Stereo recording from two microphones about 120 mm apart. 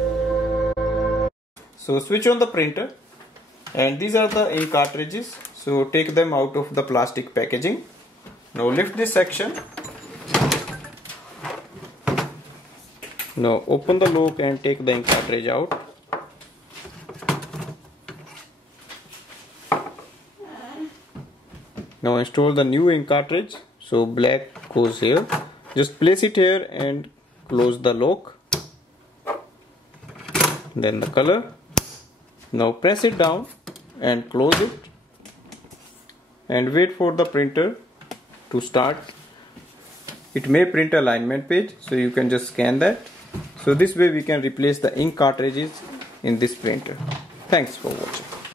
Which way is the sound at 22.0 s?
35° left (ahead or behind).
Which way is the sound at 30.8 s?
40° left (ahead or behind).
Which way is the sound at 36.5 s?
30° left (ahead or behind).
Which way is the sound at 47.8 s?
25° left (ahead or behind).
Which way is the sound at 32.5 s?
40° left (ahead or behind).